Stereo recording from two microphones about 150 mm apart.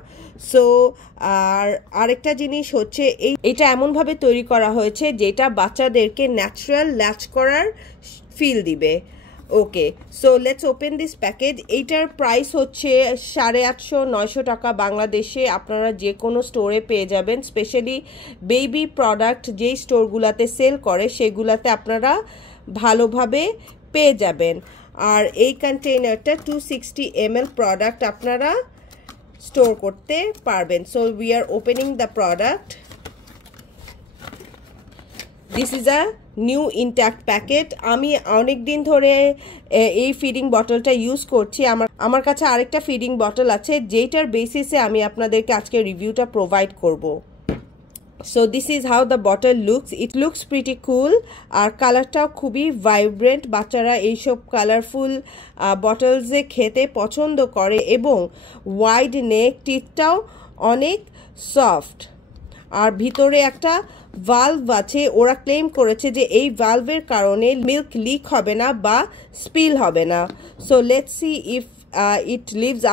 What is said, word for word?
So আর আরেকটা জিনিস হচ্ছে এই এটা এমনভাবে তৈরি করা হয়েছে যেটা বাচ্চাদেরকে ন্যাচারাল ল্যাচ করার ফিল দিবে। ওকে, so let's open this package. এইটার প্রাইস হচ্ছে সাড়ে আটশো নয়শো টাকা বাংলাদেশে। আপনারা যে কোনো স্টোরে পেয়ে যাবেন, স্পেশালি বেবি প্রোডাক্ট যেই স্টোরগুলোতে সেল করে সেগুলাতে আপনারা ভালোভাবে পেয়ে যাবেন। আর এই কন্টেইনারটা two sixty M L product আপনারা স্টোর করতে পারবেন। So we are opening the product. This is a new intact packet. আমি অনেক দিন ধরে এই ফিডিং বটলটা ইউজ করছি। আমার আমার কাছে আরেকটা ফিডিং বটল আছে যেটার বেসিসে আমি আপনাদেরকে আজকে রিভিউটা প্রোভাইড করব। So this is how the bottle looks. It looks pretty কুল। আর কালারটাও খুবই ভাইব্রেন্ট। বাচ্চারা এইসব কালারফুল বটলসে খেতে পছন্দ করে এবং ওয়াইড নেক, টিথটাও অনেক সফট। আর ভিতরে একটা ভালভ আছে। ওরা ক্লেম করেছে যে এই ভালভের কারণে মিল্ক লিক হবে না বা স্পিল হবে না। So let's see if it leaves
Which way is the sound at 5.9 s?
65° left (ahead or behind).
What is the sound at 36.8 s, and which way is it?
A woman's voice, 40° left (ahead or behind).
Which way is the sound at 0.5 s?
70° left (ahead or behind).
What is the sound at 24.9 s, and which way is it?
A woman's voice, 65° left (ahead or behind).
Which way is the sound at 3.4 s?
35° left (ahead or behind).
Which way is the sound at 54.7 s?
35° left (ahead or behind).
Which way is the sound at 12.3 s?
40° left (ahead or behind).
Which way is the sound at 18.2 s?
35° left (ahead or behind).